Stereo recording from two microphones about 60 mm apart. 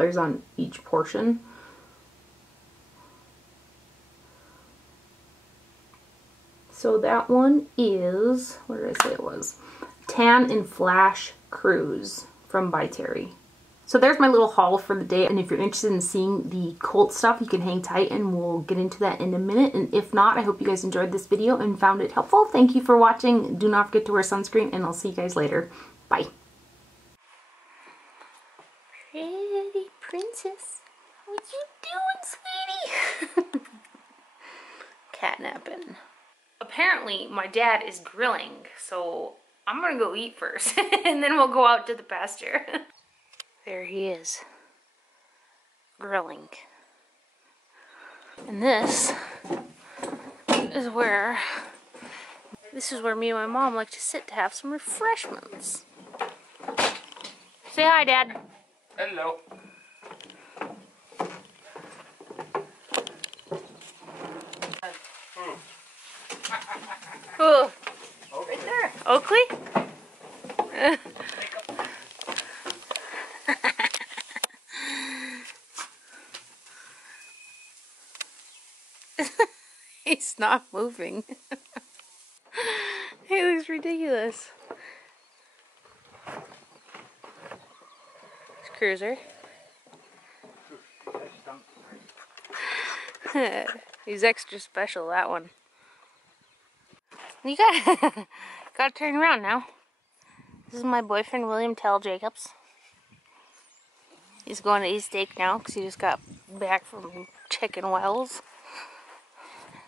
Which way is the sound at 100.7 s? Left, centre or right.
Centre.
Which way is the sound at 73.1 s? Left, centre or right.
Centre.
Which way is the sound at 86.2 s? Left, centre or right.
Centre.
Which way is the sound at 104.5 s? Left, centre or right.
Centre.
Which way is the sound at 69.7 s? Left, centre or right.
Centre.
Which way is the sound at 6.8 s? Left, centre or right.
Centre.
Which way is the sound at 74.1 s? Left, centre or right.
Centre.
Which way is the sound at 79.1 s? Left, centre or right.
Centre.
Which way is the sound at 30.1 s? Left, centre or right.
Centre.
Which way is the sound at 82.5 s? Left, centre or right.
Centre.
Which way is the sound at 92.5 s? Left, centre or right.
Centre.